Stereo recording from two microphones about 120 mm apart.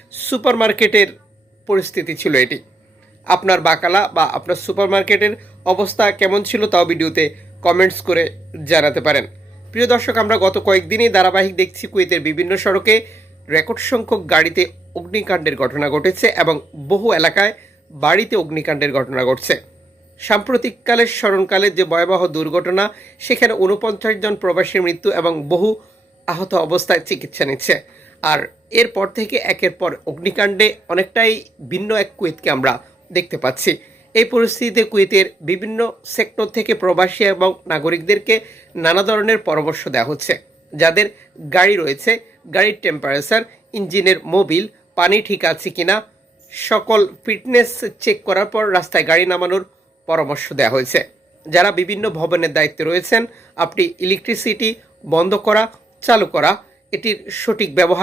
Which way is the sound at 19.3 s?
15° left (ahead or behind).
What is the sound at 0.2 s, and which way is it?
Speech, 15° left (ahead or behind).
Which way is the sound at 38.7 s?
20° left (ahead or behind).